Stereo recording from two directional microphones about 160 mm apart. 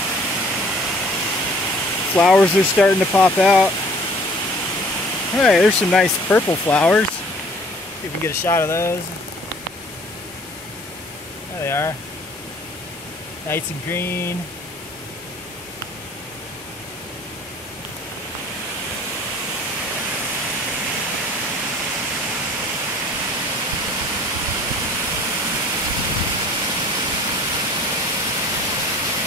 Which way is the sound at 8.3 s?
15° left (ahead or behind).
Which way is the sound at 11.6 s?
15° left (ahead or behind).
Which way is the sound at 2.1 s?
10° left (ahead or behind).